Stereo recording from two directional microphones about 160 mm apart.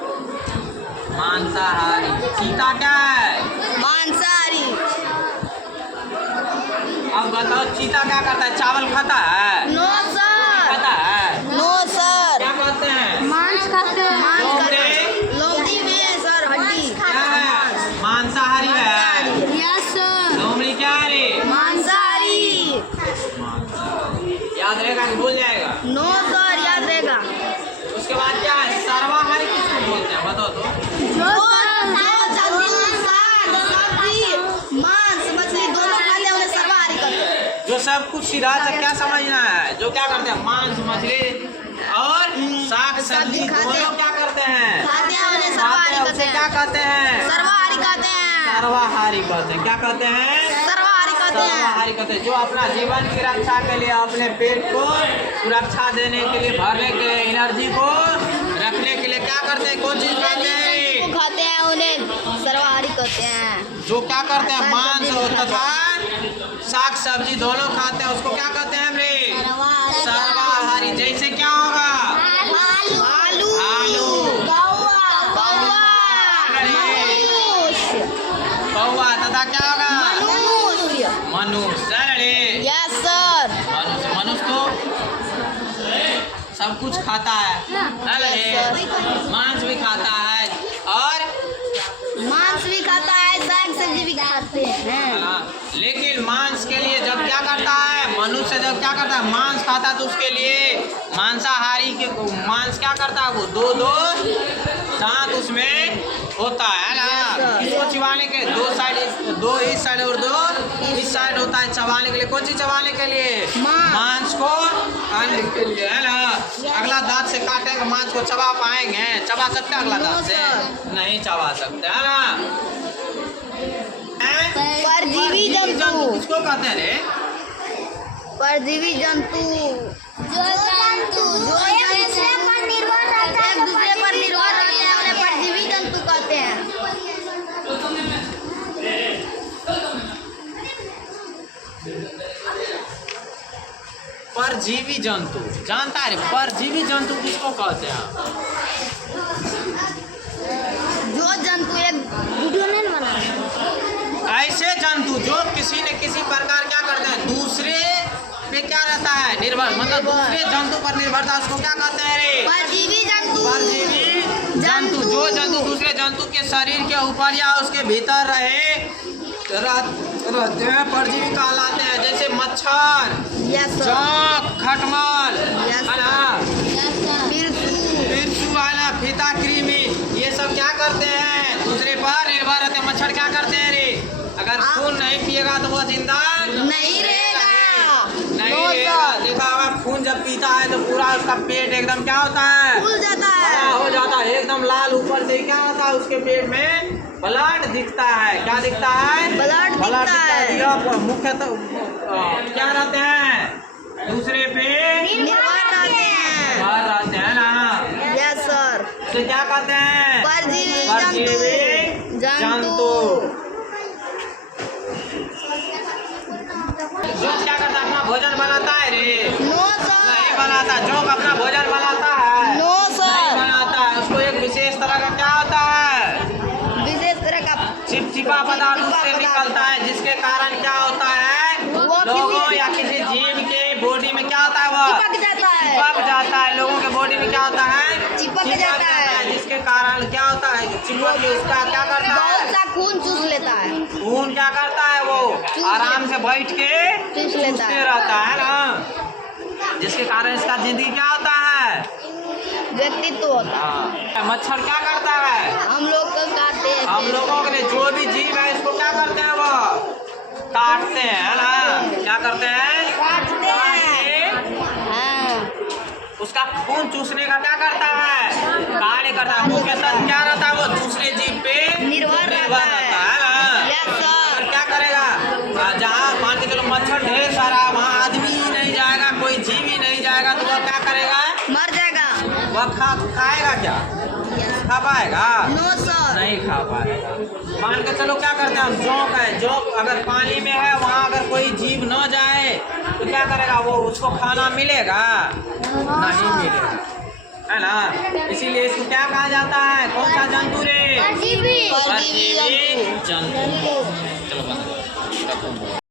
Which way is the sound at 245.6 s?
Centre (ahead or behind).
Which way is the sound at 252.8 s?
50° left (ahead or behind).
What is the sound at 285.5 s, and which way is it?
A man's voice, 80° left.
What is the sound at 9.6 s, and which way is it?
Crowd, 90° left.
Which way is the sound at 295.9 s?
10° left (ahead or behind).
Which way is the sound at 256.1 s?
30° left (ahead or behind).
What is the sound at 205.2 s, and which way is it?
Children playing, 90° left.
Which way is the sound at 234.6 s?
15° right (ahead or behind).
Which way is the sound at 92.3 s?
65° left (ahead or behind).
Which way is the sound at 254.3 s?
20° right (ahead or behind).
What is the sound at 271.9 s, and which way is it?
Speech, 50° left (ahead or behind).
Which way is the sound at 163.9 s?
15° right (ahead or behind).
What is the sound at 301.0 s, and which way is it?
Speech, 60° right (ahead or behind).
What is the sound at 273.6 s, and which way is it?
Chatter, 45° left (ahead or behind).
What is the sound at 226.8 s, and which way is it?
Chatter, 60° left (ahead or behind).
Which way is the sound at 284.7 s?
Centre (ahead or behind).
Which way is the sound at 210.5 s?
90° left.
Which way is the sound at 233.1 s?
25° right (ahead or behind).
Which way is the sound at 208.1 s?
90° left.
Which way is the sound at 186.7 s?
90° left.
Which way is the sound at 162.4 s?
90° left.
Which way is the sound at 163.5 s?
15° right (ahead or behind).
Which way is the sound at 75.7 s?
50° left (ahead or behind).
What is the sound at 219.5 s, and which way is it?
Chatter, 50° left (ahead or behind).